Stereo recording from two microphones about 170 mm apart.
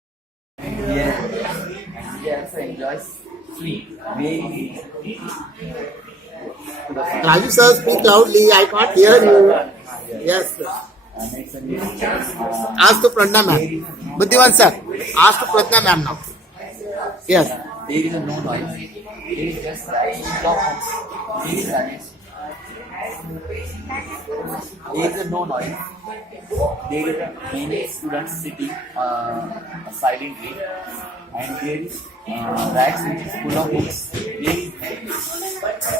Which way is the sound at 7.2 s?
15° right (ahead or behind).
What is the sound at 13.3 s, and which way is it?
Speech, 15° left (ahead or behind).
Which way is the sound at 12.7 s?
Centre (ahead or behind).